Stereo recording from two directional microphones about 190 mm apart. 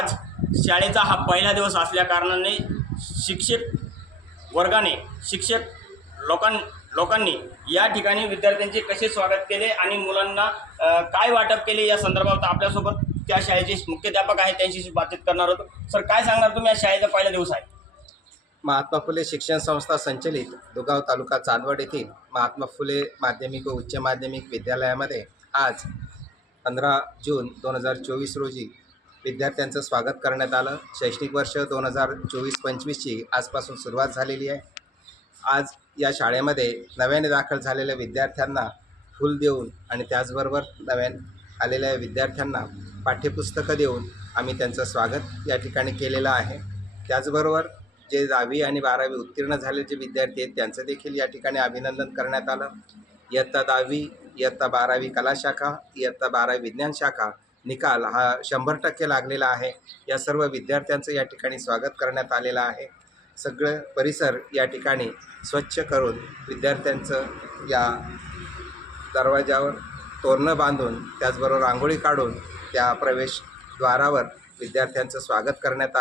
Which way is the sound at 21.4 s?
20° right (ahead or behind).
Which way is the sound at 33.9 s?
20° right (ahead or behind).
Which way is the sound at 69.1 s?
25° right (ahead or behind).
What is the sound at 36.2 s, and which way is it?
Speech, 20° right (ahead or behind).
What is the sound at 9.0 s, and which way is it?
Speech, 10° right (ahead or behind).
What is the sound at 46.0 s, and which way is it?
A man's voice, centre (ahead or behind).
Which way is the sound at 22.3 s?
20° right (ahead or behind).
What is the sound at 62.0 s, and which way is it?
Speech, 20° right (ahead or behind).